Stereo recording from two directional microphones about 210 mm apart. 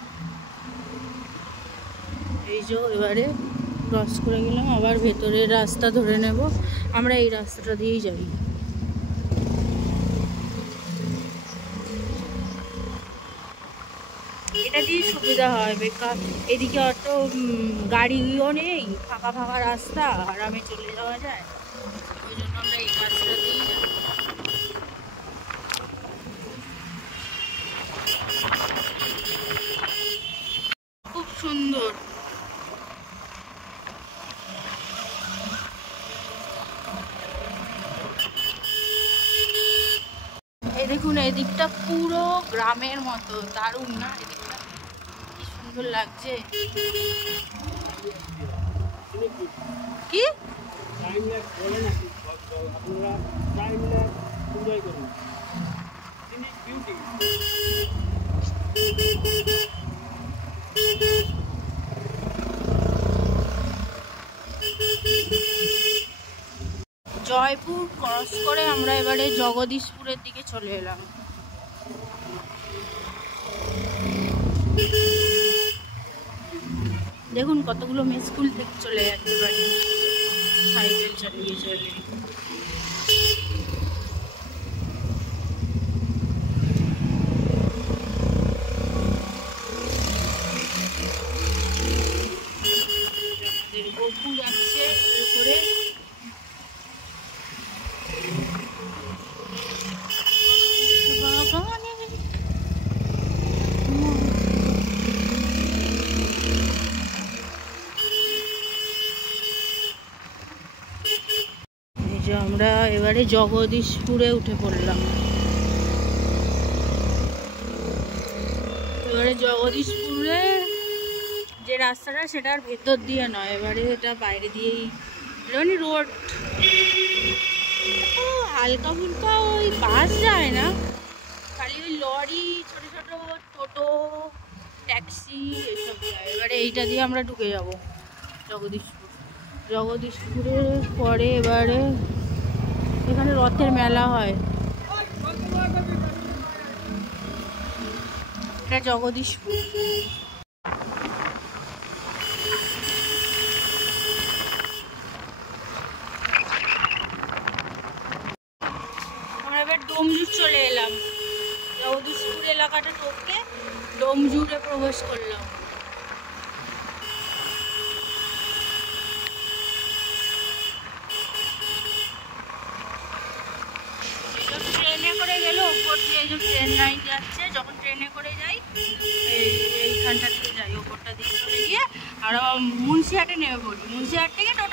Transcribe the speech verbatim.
এই যে এবারে ক্রস করে গেলাম, আবার ভেতরের রাস্তা ধরে নেব। আমরা এই রাস্তাটা দিয়েই যাই। এটা দিয়ে সুবিধা হয়, বেকার এদিকে অত গাড়িও নেই, ফাঁকা ফাঁকা রাস্তা, আরামে চলে যাওয়া যায়। ওই জন্য আমরা এই রাস্তাটা দিয়েই যাই। খুব সুন্দর। এই দেখুন এদিকটা পুরো গ্রামের মতো, দারুণ না? এদিকটা কি সুন্দর লাগছে। কি জয়পুর ক্রস করে আমরা এবারে জগদীশপুরের দিকে চলে এলাম। দেখুন কতগুলো মেয়ে স্কুল থেকে চলে যাচ্ছে বাড়ি, সাইকেল চালিয়ে চলে। গপু যাচ্ছে করে আমরা এবারে জগদীশপুরে উঠে পড়লাম। এবারে জগদীশপুরে যে রাস্তাটা সেটার ভেতর দিয়ে নয়, এবারে এটা বাইরে দিয়েই মানে রোড। হালকা ফুলকা ওই বাস যায় না, খালি ওই লরি, ছোট ছোট টোটো, ট্যাক্সি এসব যায়। এবারে এইটা দিয়ে আমরা ঢুকে যাব জগদীশপুর। জগদীশপুরের পরে এবারে এখানে রথের মেলা হয়। এটা জগদীশপুর। আমরা এবার ডোমজুর চলে এলাম। জগদীশপুর এলাকাটা ঢুকে ডোমজুরে প্রবেশ করলাম। ট্রেনে করে গেলে ওপর দিয়ে যে ট্রেন লাইন যাচ্ছে, যখন ট্রেনে করে যাই এইখানটা থেকে যাই, ওপরটা দিয়ে চলে গিয়ে আর মুন্সিহাটে নেমে পড়ি। মুন্সিহাট থেকে টোটো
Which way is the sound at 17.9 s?
Centre (ahead or behind).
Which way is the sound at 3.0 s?
20° right (ahead or behind).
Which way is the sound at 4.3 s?
30° right (ahead or behind).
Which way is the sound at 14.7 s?
Centre (ahead or behind).